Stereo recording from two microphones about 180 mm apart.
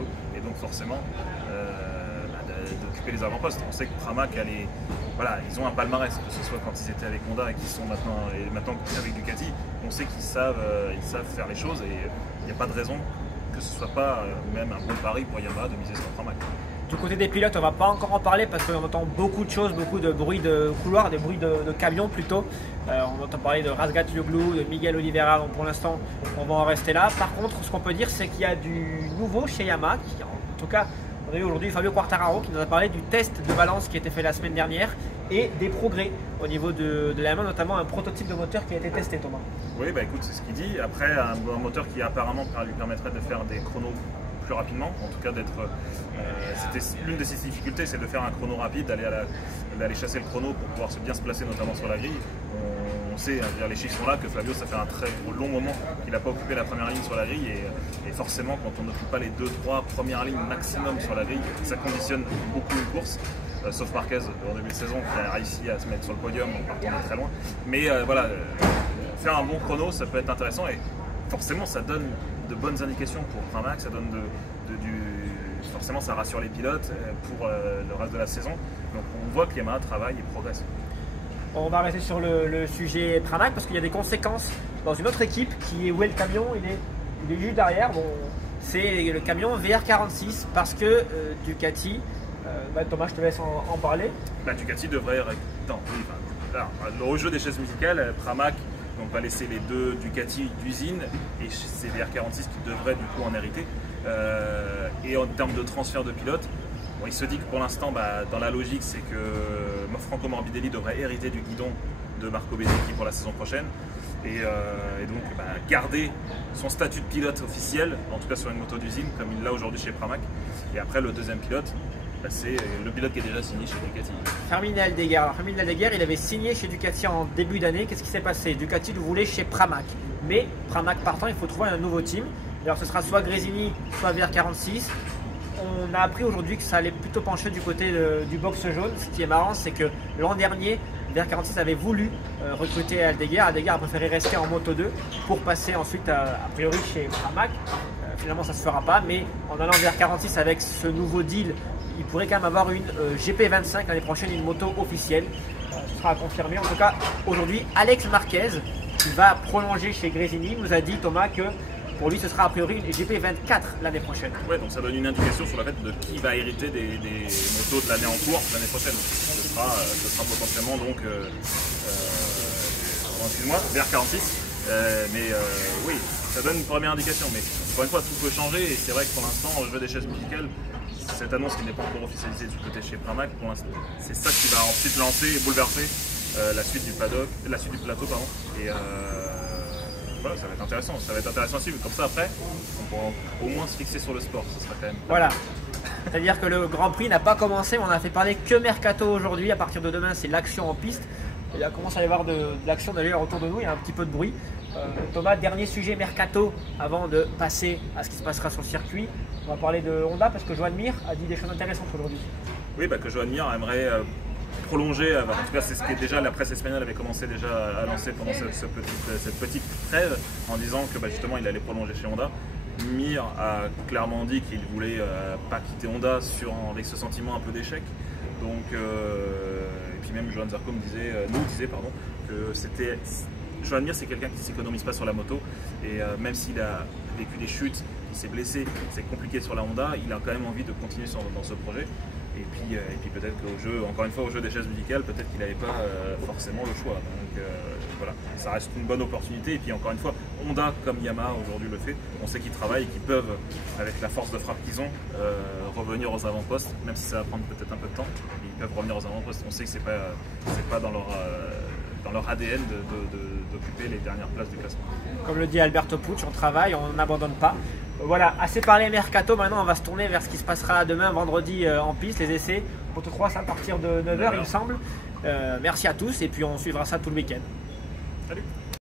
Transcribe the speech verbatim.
et donc forcément euh, bah, d'occuper les avant-postes. On sait que Pramac, elle est, voilà, ils ont un palmarès, que ce soit quand ils étaient avec Honda et qu'ils sont maintenant, et maintenant avec Ducati, on sait qu'ils savent, euh, ils savent faire les choses et il n'y a pas de raison que ce ne soit pas euh, même un bon pari pour Yamaha de miser sur Pramac. Du côté des pilotes, on ne va pas encore en parler parce qu'on entend beaucoup de choses, beaucoup de bruits de couloir, des bruits de, de camions plutôt. Euh, on entend parler de Razgatlioglu, de Miguel Oliveira, donc pour l'instant on va en rester là. Par contre, ce qu'on peut dire, c'est qu'il y a du nouveau chez Yamaha. Qui, en tout cas, on a eu aujourd'hui Fabio Quartararo qui nous a parlé du test de Valence qui a été fait la semaine dernière et des progrès au niveau de, de la Yamaha, notamment un prototype de moteur qui a été testé, Thomas. Oui, bah écoute, c'est ce qu'il dit. Après, un, un moteur qui apparemment lui permettrait de faire des chronos plus rapidement, en tout cas d'être. Euh, c'était l'une de ses difficultés, c'est de faire un chrono rapide, d'aller d'aller chasser le chrono pour pouvoir bien se placer, notamment sur la grille. On, on sait, hein, les chiffres sont là, que Fabio, ça fait un très long moment qu'il n'a pas occupé la première ligne sur la grille, et, et forcément, quand on n'occupe pas les deux trois premières lignes maximum sur la grille, ça conditionne beaucoup une course. Euh, sauf Marquez en début de saison qui a réussi à se mettre sur le podium en partant de très loin. Mais euh, voilà, euh, faire un bon chrono, ça peut être intéressant et forcément, ça donne de bonnes indications pour Pramac, ça donne de, de, du, forcément ça rassure les pilotes pour euh, le reste de la saison. Donc on voit que Yamaha travaille et progresse. On va rester sur le, le sujet Pramac parce qu'il y a des conséquences dans une autre équipe qui est où est le camion, il est, il est juste derrière. Bon, c'est le camion V R quarante-six parce que euh, Ducati, euh, bah, Thomas je te laisse en, en parler. Bah, Ducati devrait... Non, oui, bah, alors, le jeu des chaises musicales, Pramac donc va laisser les deux Ducati d'usine et c'est V R quarante-six qui devrait du coup en hériter. Euh, et en termes de transfert de pilotes, bon, il se dit que pour l'instant, bah, dans la logique, c'est que Franco Morbidelli devrait hériter du guidon de Marco Bezzecchi pour la saison prochaine et, euh, et donc bah, garder son statut de pilote officiel, en tout cas sur une moto d'usine, comme il l'a aujourd'hui chez Pramac. Et après, le deuxième pilote, bah, c'est le pilote qui est déjà signé chez Ducati. Fermín Aldeguer. Alors, Fermín Aldeguer, il avait signé chez Ducati en début d'année. Qu'est-ce qui s'est passé? Ducati le voulait chez Pramac. Mais Pramac partant, il faut trouver un nouveau team. Alors, ce sera soit Gresini, soit V R quarante-six. On a appris aujourd'hui que ça allait plutôt pencher du côté de, du box jaune. Ce qui est marrant, c'est que l'an dernier, V R quarante-six avait voulu euh, recruter Aldeguer. Aldeguer a préféré rester en Moto deux pour passer ensuite, à, a priori, chez Pramac. Euh, finalement, ça ne se fera pas. Mais en allant V R quarante-six avec ce nouveau deal, il pourrait quand même avoir une euh, G P vingt-cinq l'année prochaine, une moto officielle. Euh, ce sera à confirmer. En tout cas, aujourd'hui, Alex Marquez, qui va prolonger chez Gresini, nous a dit, Thomas, que pour lui, ce sera a priori une G P vingt-quatre l'année prochaine. Ouais, donc ça donne une indication sur le fait de qui va hériter des, des motos de l'année en cours l'année prochaine. Ce sera, ce sera potentiellement donc, euh, euh, excuse-moi, V R quarante-six. Euh, mais euh, oui, ça donne une première indication. Mais encore une fois, tout peut changer. Et c'est vrai que pour l'instant, au jeu des chaises musicales, cette annonce qui n'est pas encore officialisée du côté chez Pramac, pour l'instant, c'est ça qui va ensuite lancer et bouleverser euh, la suite du paddock, la suite du plateau, pardon. Et euh, voilà, ça va être intéressant, ça va être intéressant à suivre. Comme ça, après, on pourra au moins se fixer sur le sport. Ce sera quand même. Voilà. C'est-à-dire que le Grand Prix n'a pas commencé. On a fait parler que mercato aujourd'hui. À partir de demain, c'est l'action en piste. Il commence à y avoir de, de l'action d'ailleurs autour de nous. Il y a un petit peu de bruit. Euh, Thomas, dernier sujet mercato avant de passer à ce qui se passera sur le circuit. On va parler de Honda parce que Joan Mir a dit des choses intéressantes aujourd'hui. Oui, bah, que Joan Mir aimerait euh, prolonger. Euh, en tout cas, c'est ce qui est déjà la presse espagnole avait commencé déjà à lancer pendant ce, ce petit, cette petite trêve en disant que bah, justement il allait prolonger chez Honda. Mir a clairement dit qu'il voulait euh, pas quitter Honda sur, avec ce sentiment un peu d'échec. Donc, euh, et puis même Johan Zarco me disait, euh, nous disait pardon, que c'était Joan Mir, c'est quelqu'un qui ne s'économise pas sur la moto et euh, même s'il a vécu des chutes, il s'est blessé, c'est compliqué sur la Honda, il a quand même envie de continuer sur, dans ce projet. Et puis, euh, et puis peut-être qu'au jeu, encore une fois au jeu des chaises musicales, peut-être qu'il n'avait pas euh, forcément le choix. Donc euh, voilà, ça reste une bonne opportunité. Et puis encore une fois, Honda comme Yamaha aujourd'hui le fait, on sait qu'ils travaillent et qu'ils peuvent, avec la force de frappe qu'ils ont, euh, revenir aux avant-postes, même si ça va prendre peut-être un peu de temps, ils peuvent revenir aux avant-postes. On sait que ce n'est pas, c'est pas dans leur... Euh, dans leur A D N d'occuper les dernières places du classement. Comme le dit Alberto Pucci, on travaille, on n'abandonne pas. Voilà, assez parlé mercato, maintenant on va se tourner vers ce qui se passera demain, vendredi euh, en piste, les essais. Moto trois, à partir de neuf heures il me semble. Euh, merci à tous et puis on suivra ça tout le week-end. Salut.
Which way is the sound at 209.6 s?
5° left (ahead or behind).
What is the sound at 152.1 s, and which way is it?
Speech, 15° left (ahead or behind).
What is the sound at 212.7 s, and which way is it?
A man's voice, 15° right (ahead or behind).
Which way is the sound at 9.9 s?
5° right (ahead or behind).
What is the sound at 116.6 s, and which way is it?
Speech, 10° right (ahead or behind).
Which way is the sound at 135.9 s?
10° left (ahead or behind).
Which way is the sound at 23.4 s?
5° left (ahead or behind).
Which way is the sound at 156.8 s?
10° left (ahead or behind).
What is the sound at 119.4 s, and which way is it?
Speech, 10° right (ahead or behind).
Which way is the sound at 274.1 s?
5° left (ahead or behind).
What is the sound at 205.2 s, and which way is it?
Speech, 10° left (ahead or behind).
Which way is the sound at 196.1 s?
10° left (ahead or behind).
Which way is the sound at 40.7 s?
10° right (ahead or behind).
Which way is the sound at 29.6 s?
5° left (ahead or behind).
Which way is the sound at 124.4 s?
15° left (ahead or behind).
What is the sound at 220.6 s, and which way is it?
Speech, 5° right (ahead or behind).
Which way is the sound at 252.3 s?
10° right (ahead or behind).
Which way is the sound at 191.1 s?
10° right (ahead or behind).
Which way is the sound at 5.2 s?
10° right (ahead or behind).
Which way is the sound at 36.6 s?
Centre (ahead or behind).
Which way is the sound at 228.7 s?
5° right (ahead or behind).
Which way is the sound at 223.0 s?
10° right (ahead or behind).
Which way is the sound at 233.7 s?
10° right (ahead or behind).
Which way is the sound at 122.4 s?
5° right (ahead or behind).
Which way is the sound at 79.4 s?
10° right (ahead or behind).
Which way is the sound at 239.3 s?
10° right (ahead or behind).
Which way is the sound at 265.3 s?
15° left (ahead or behind).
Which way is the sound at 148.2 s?
15° left (ahead or behind).